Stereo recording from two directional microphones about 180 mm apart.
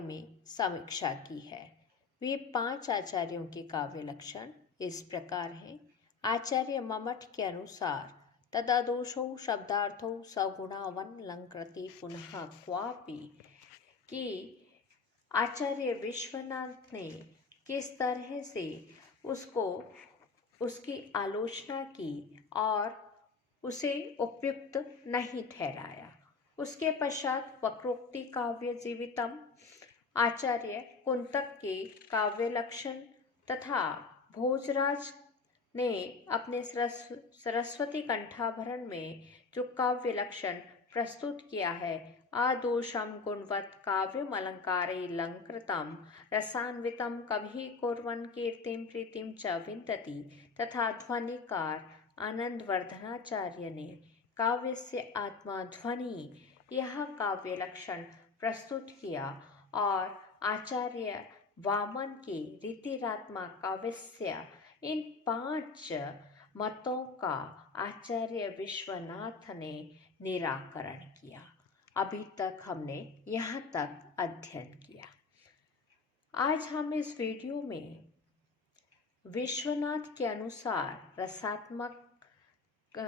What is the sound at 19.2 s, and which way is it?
A woman's voice, 15° left (ahead or behind).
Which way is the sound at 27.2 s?
15° left (ahead or behind).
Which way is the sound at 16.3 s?
15° left (ahead or behind).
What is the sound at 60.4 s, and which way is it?
A woman's voice, 20° left (ahead or behind).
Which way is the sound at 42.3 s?
20° left (ahead or behind).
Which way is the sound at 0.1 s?
20° left (ahead or behind).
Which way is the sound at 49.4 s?
25° left (ahead or behind).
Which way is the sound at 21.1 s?
20° left (ahead or behind).